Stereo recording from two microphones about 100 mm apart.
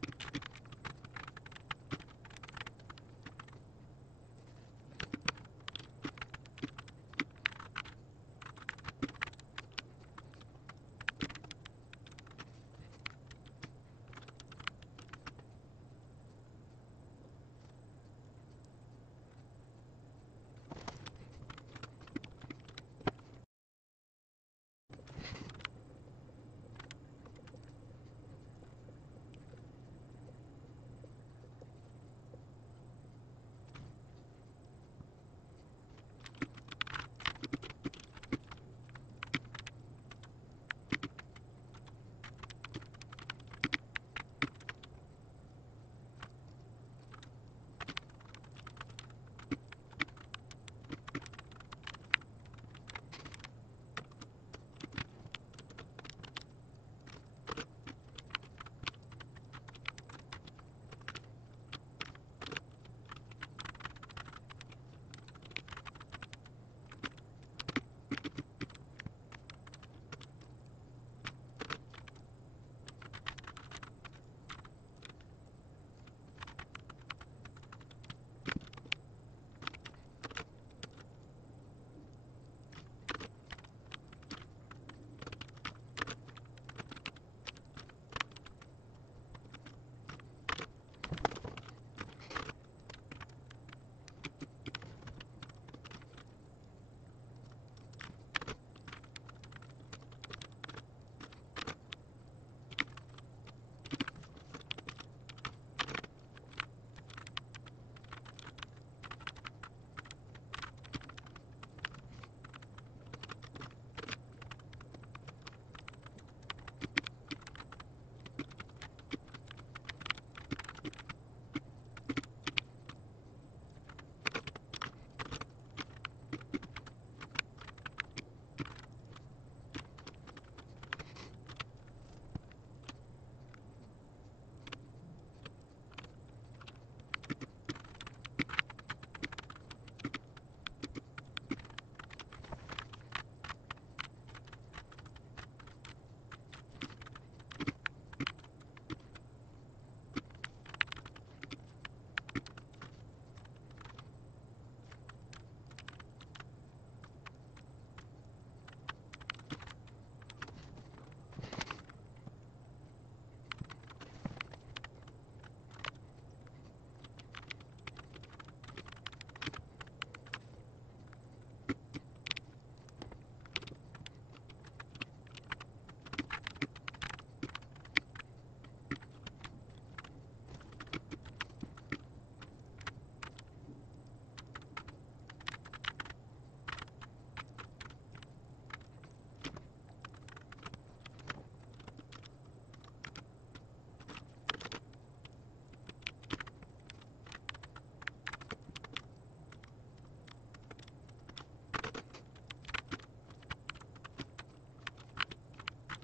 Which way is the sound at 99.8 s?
15° left (ahead or behind).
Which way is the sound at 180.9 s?
5° left (ahead or behind).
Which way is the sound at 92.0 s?
Centre (ahead or behind).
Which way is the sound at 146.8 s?
10° left (ahead or behind).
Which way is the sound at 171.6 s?
5° left (ahead or behind).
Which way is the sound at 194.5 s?
5° right (ahead or behind).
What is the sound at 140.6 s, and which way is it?
Clip-clop, 10° left (ahead or behind).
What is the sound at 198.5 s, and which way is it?
Clip-clop, 5° left (ahead or behind).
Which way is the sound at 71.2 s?
10° left (ahead or behind).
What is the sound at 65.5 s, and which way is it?
Typing, 10° left (ahead or behind).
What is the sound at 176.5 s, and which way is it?
Computer keyboard, 5° right (ahead or behind).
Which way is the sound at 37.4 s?
5° left (ahead or behind).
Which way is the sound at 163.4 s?
5° right (ahead or behind).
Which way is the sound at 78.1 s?
10° left (ahead or behind).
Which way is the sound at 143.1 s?
5° right (ahead or behind).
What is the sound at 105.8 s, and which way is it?
Computer keyboard, 5° right (ahead or behind).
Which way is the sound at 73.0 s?
5° right (ahead or behind).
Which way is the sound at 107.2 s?
5° right (ahead or behind).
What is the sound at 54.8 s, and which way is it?
Vehicle, 5° left (ahead or behind).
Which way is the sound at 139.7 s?
5° left (ahead or behind).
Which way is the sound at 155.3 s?
5° right (ahead or behind).